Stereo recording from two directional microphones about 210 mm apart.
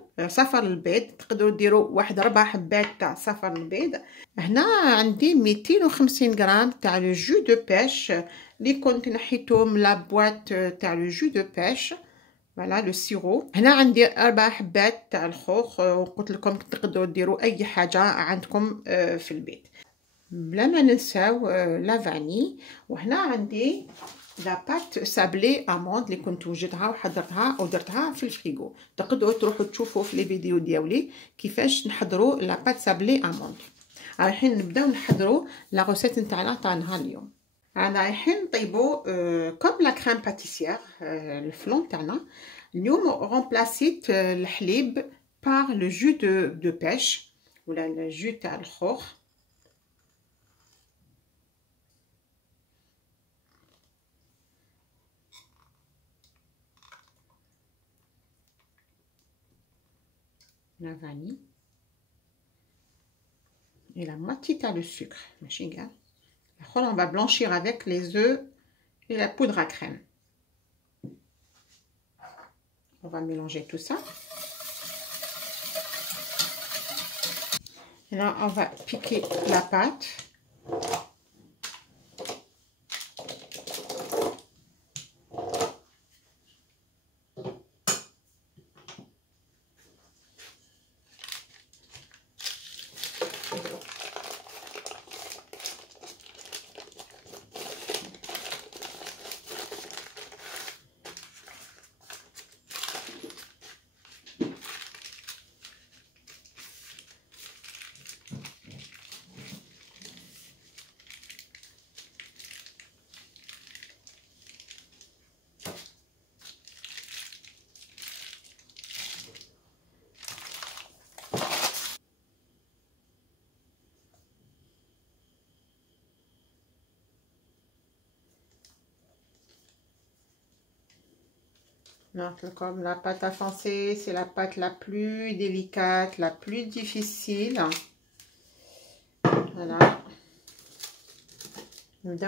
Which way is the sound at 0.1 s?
50° left (ahead or behind).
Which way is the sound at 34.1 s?
45° left (ahead or behind).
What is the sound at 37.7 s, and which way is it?
Speech, 40° left (ahead or behind).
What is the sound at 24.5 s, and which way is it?
Speech, 45° left (ahead or behind).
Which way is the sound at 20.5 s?
45° left (ahead or behind).